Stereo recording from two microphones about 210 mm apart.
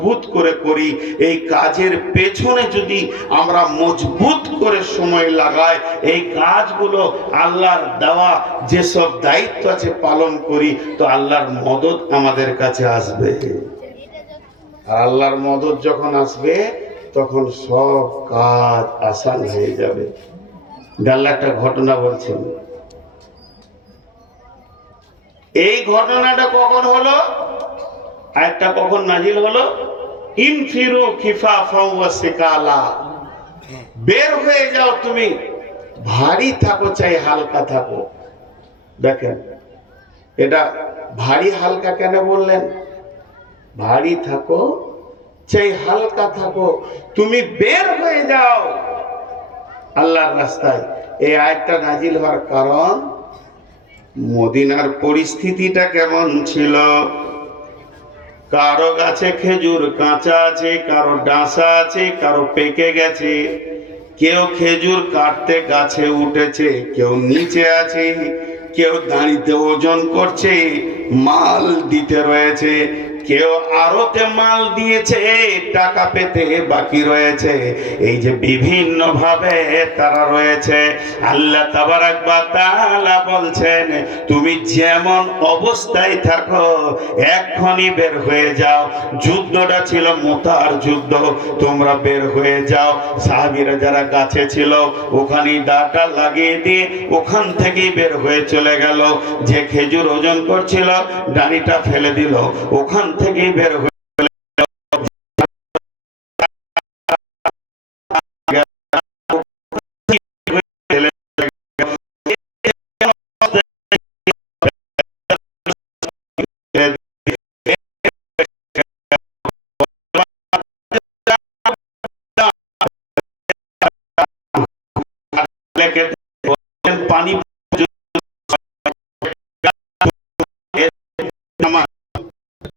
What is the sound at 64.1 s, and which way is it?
Speech, 45° right (ahead or behind).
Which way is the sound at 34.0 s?
45° right (ahead or behind).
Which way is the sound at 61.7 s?
35° right (ahead or behind).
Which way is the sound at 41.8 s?
45° right (ahead or behind).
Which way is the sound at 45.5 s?
45° right (ahead or behind).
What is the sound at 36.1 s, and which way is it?
Speech, 45° right (ahead or behind).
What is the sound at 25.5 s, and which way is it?
Speech, 45° right (ahead or behind).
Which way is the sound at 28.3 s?
40° right (ahead or behind).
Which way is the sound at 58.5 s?
45° right (ahead or behind).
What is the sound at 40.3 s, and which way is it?
A man's voice, 45° right (ahead or behind).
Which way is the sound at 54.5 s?
45° right (ahead or behind).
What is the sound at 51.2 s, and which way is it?
Speech, 45° right (ahead or behind).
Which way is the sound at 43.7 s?
45° right (ahead or behind).